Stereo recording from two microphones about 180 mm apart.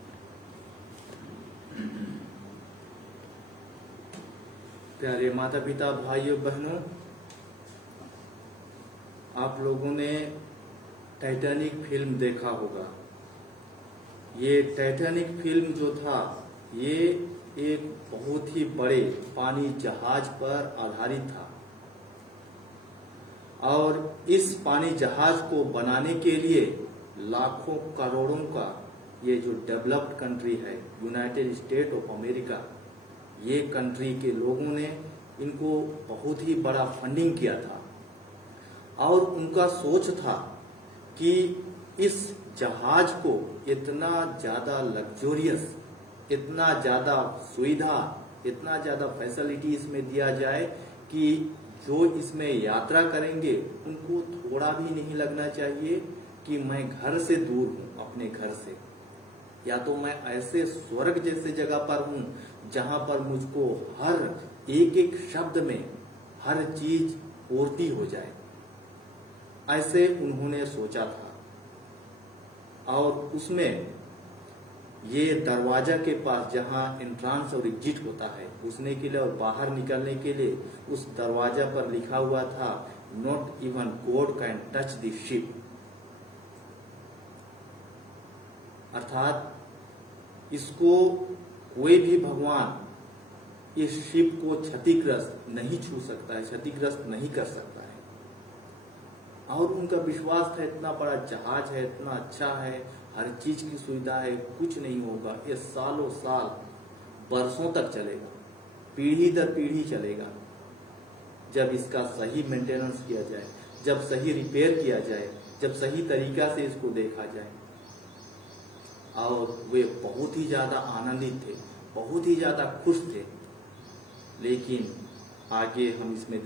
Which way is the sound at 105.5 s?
65° right (ahead or behind).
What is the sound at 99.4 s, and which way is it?
A man's voice, 65° right (ahead or behind).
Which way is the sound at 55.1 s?
65° right (ahead or behind).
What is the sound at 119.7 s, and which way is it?
A man's voice, 65° right (ahead or behind).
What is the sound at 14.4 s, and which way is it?
A man's voice, 65° right (ahead or behind).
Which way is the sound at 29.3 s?
65° right (ahead or behind).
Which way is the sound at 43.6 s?
65° right (ahead or behind).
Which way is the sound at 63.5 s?
55° right (ahead or behind).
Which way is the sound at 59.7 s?
65° right (ahead or behind).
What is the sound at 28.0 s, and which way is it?
Speech, 65° right (ahead or behind).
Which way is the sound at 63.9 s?
65° right (ahead or behind).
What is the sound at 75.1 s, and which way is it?
A man's voice, 65° right (ahead or behind).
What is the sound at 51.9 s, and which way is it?
A man's voice, 65° right (ahead or behind).